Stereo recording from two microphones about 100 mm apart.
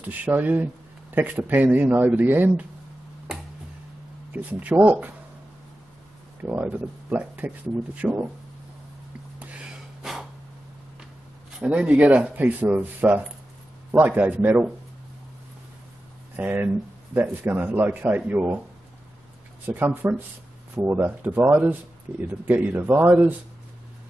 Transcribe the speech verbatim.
To show you, texture pen in over the end, get some chalk, go over the black texture with the chalk, and then you get a piece of uh, light gauge metal, and that is going to locate your circumference for the dividers. Get your, get your dividers,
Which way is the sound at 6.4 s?
20° right (ahead or behind).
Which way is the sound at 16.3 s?
20° right (ahead or behind).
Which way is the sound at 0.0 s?
15° right (ahead or behind).